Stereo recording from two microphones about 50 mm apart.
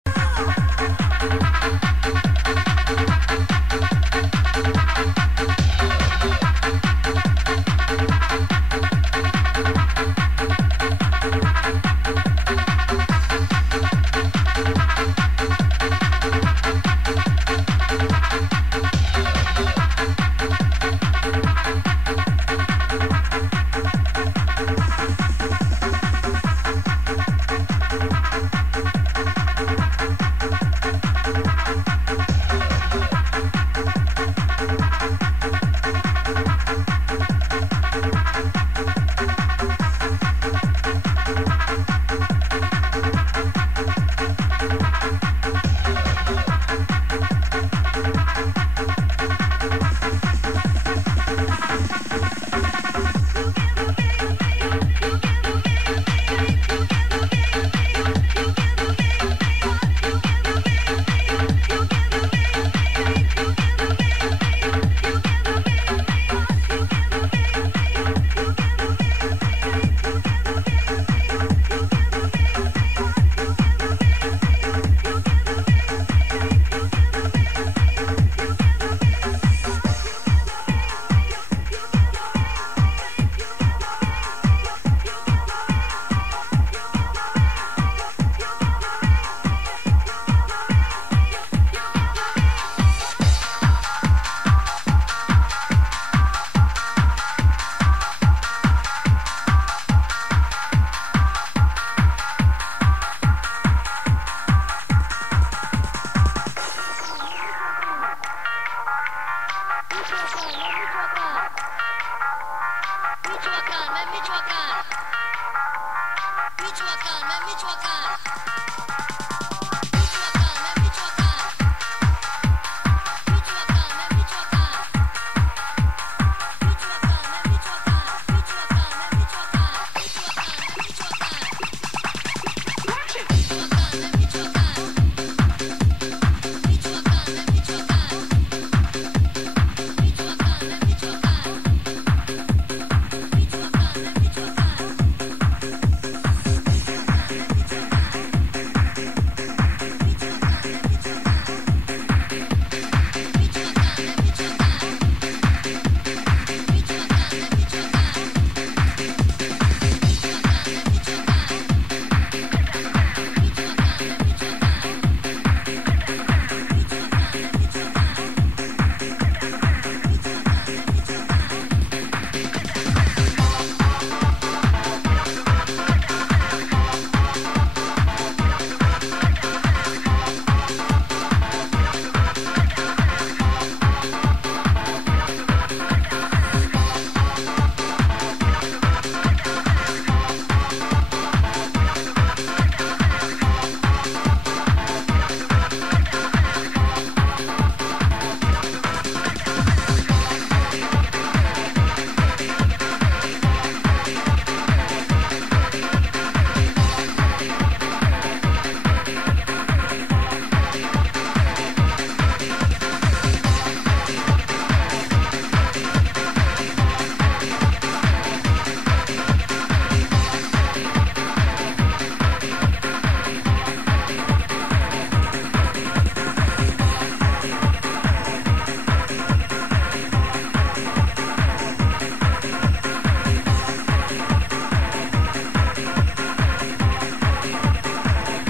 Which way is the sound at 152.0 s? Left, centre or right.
Right.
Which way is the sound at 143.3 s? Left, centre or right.
Right.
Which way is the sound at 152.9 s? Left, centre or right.
Centre.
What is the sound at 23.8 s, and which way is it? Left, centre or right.
Music, right.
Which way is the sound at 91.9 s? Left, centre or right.
Right.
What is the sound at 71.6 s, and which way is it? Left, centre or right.
Music, right.